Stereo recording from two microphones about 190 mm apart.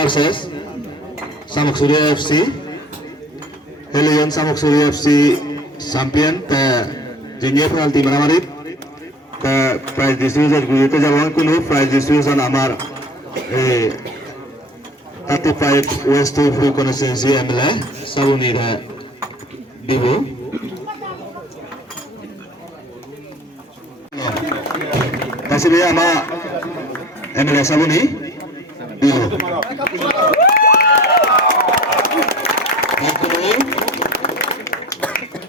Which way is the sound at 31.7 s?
45° right (ahead or behind).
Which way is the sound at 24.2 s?
20° left (ahead or behind).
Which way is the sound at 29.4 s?
50° left (ahead or behind).